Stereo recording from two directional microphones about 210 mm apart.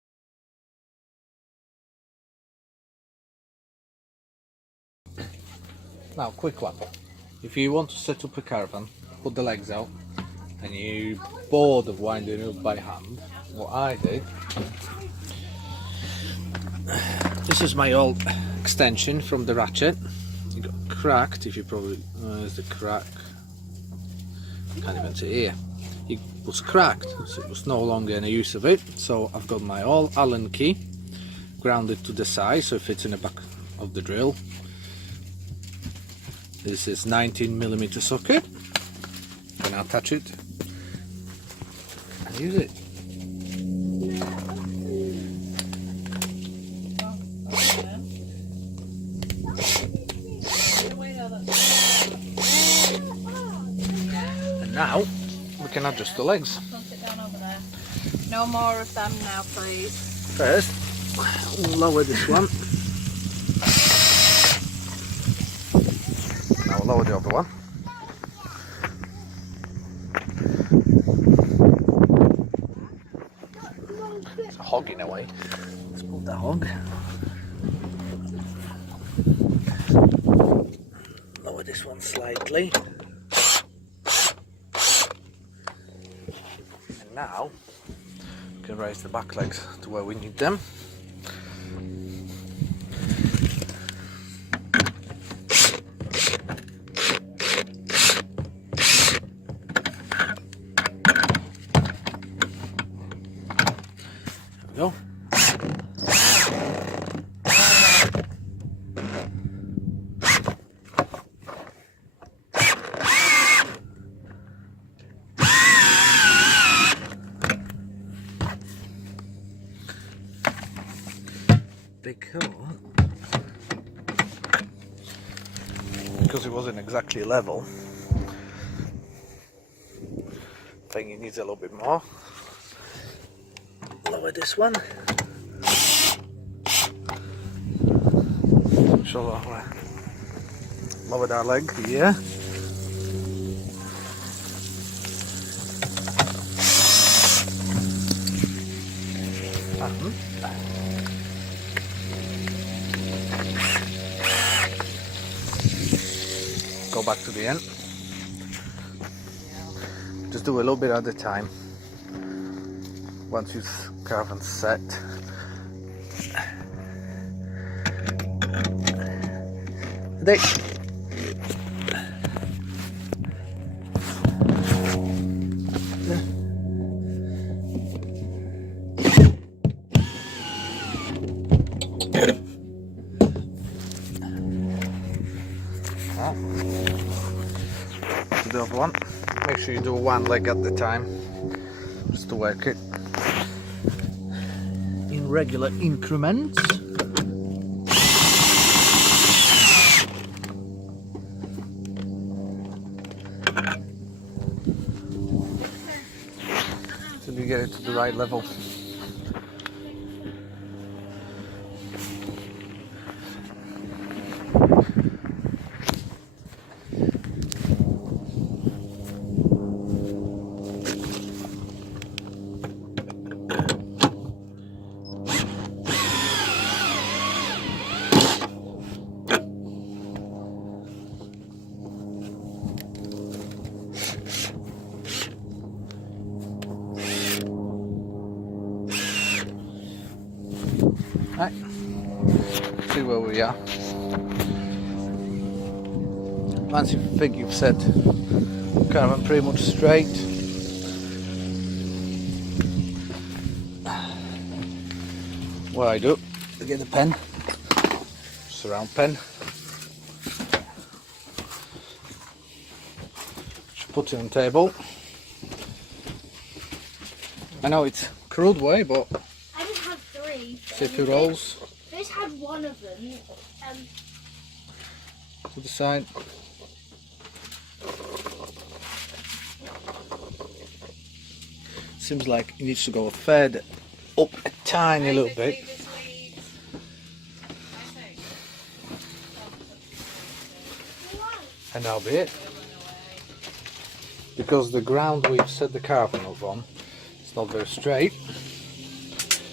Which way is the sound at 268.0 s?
10° left (ahead or behind).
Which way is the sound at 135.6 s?
35° left (ahead or behind).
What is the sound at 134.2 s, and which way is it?
Speech, 45° left (ahead or behind).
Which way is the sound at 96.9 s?
Centre (ahead or behind).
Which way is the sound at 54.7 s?
Centre (ahead or behind).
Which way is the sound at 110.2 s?
10° left (ahead or behind).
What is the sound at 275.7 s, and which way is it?
Speech, 30° left (ahead or behind).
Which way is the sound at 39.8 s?
45° right (ahead or behind).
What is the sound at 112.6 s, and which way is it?
Drill, 10° left (ahead or behind).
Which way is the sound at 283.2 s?
Centre (ahead or behind).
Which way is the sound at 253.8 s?
Centre (ahead or behind).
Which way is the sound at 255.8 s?
Centre (ahead or behind).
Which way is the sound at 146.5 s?
15° left (ahead or behind).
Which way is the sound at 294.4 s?
15° right (ahead or behind).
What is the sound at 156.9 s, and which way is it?
Speech, centre (ahead or behind).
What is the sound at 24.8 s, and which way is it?
Speech, 30° right (ahead or behind).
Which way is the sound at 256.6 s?
20° right (ahead or behind).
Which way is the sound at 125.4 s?
50° left (ahead or behind).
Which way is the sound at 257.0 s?
45° right (ahead or behind).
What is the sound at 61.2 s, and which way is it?
Frying, 25° left (ahead or behind).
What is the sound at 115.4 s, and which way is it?
Drill, 5° right (ahead or behind).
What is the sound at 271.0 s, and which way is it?
Speech, 30° left (ahead or behind).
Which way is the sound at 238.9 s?
5° right (ahead or behind).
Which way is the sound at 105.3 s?
10° left (ahead or behind).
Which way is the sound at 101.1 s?
10° right (ahead or behind).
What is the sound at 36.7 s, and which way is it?
Speech, 35° right (ahead or behind).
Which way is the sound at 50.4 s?
20° right (ahead or behind).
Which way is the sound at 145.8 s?
5° left (ahead or behind).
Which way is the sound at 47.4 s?
20° right (ahead or behind).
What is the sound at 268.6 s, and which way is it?
Speech, 30° left (ahead or behind).